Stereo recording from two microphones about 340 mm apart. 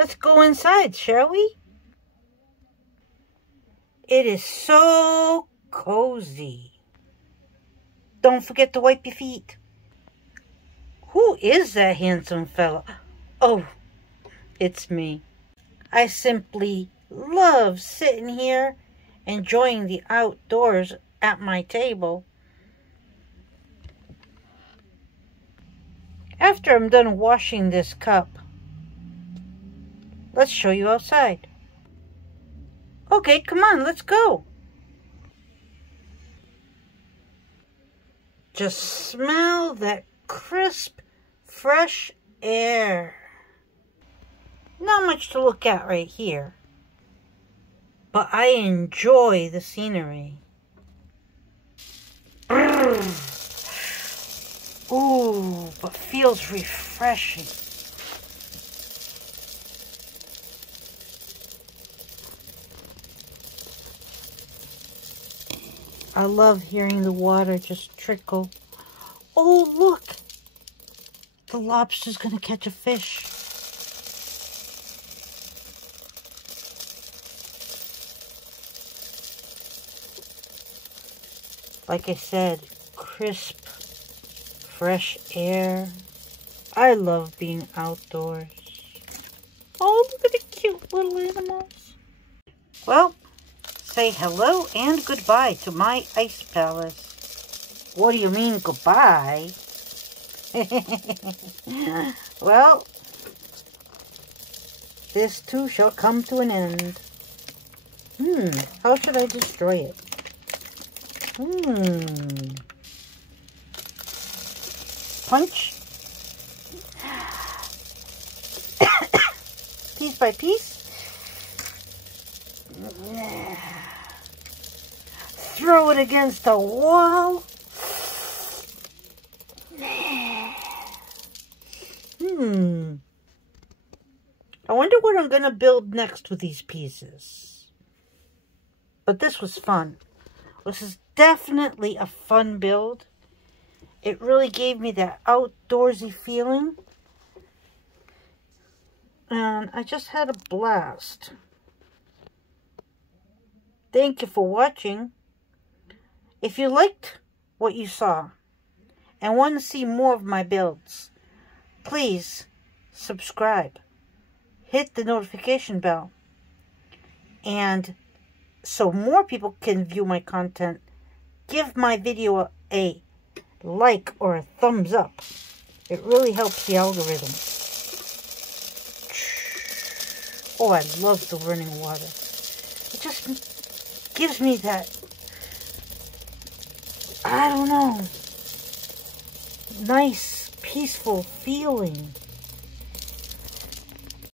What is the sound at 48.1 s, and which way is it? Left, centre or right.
Speech, centre.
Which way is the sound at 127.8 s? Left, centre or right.
Centre.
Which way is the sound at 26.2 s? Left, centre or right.
Centre.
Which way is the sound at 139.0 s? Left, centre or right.
Centre.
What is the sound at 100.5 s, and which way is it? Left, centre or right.
Speech, centre.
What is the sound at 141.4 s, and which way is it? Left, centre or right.
Speech, centre.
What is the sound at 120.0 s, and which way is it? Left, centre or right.
Speech, centre.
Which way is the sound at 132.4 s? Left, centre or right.
Centre.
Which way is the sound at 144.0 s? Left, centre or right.
Centre.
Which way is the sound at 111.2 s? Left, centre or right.
Right.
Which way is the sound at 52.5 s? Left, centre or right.
Centre.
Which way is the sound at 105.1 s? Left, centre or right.
Centre.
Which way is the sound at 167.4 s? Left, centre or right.
Centre.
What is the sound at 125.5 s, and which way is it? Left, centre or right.
Speech, centre.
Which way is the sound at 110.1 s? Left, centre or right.
Right.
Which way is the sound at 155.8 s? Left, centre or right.
Centre.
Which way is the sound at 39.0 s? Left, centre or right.
Centre.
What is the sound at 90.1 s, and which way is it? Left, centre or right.
Speech, centre.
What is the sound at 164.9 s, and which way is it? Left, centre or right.
Speech, centre.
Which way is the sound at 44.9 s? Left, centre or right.
Centre.